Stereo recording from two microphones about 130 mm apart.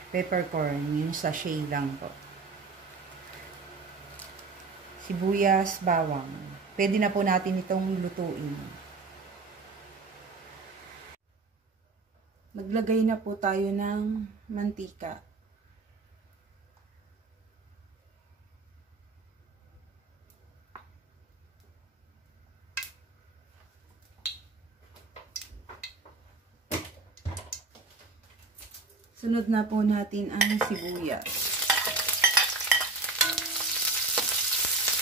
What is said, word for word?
peppercorn, yung sachet lang po. Sibuyas, bawang. Pwede na po natin itong lutuin. Maglagay na po tayo ng mantika. Sunod na po natin ang sibuyas.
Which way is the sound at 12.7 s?
70° right (ahead or behind).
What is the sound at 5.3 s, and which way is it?
Speech, 90° right.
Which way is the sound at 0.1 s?
90° right.